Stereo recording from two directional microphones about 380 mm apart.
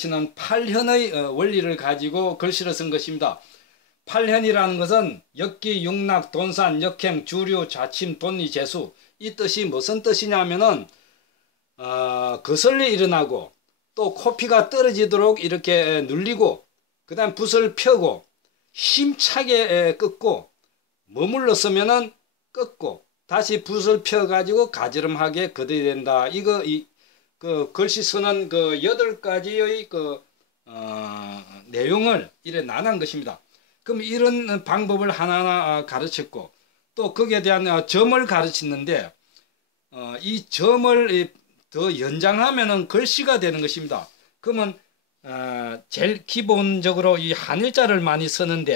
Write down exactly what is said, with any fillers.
는 팔현의 원리를 가지고 글씨를 쓴 것입니다. 팔현이라는 것은 역기, 육락, 돈산, 역행, 주류, 자침, 돈리, 재수. 이 뜻이 무슨 뜻이냐면은 어, 거슬리 일어나고 또 코피가 떨어지도록 이렇게 눌리고 그 다음 붓을 펴고 힘차게 꺾고 머물렀으면은 꺾고 다시 붓을 펴 가지고 가지런하게 걷어야 된다. 이거 이 그 글씨 쓰는 그 여덟 가지의 그 어, 내용을 이래 나눈 것입니다. 그럼 이런 방법을 하나하나 가르쳤고 또 거기에 대한 점을 가르치는데 어, 이 점을 더 연장하면은 글씨가 되는 것입니다. 그러면 어, 제일 기본적으로 이 한일자를 많이 쓰는데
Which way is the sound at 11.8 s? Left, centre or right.
Centre.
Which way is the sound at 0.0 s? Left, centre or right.
Left.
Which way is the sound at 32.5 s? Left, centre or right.
Left.